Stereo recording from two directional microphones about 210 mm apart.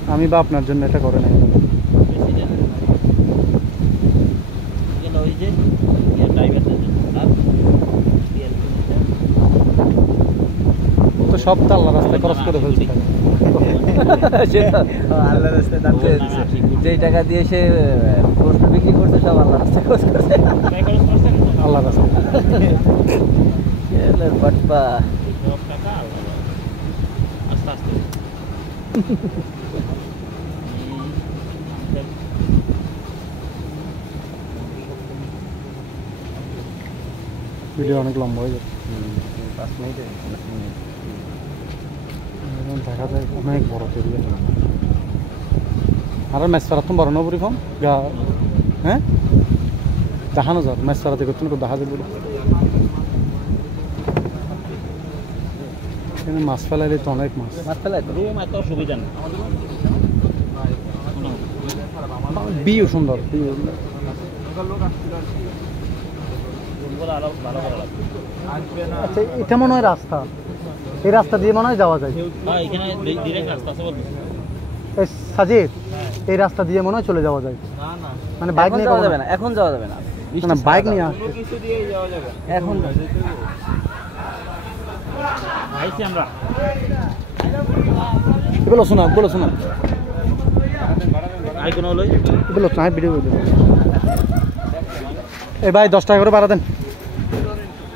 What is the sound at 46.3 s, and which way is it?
Speech, 20° right (ahead or behind).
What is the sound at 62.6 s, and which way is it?
Speech, 20° right (ahead or behind).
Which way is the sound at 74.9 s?
Centre (ahead or behind).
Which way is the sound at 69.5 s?
10° right (ahead or behind).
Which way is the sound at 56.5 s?
20° right (ahead or behind).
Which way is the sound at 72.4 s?
30° right (ahead or behind).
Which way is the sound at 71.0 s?
10° right (ahead or behind).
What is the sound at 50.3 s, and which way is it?
Speech, 20° right (ahead or behind).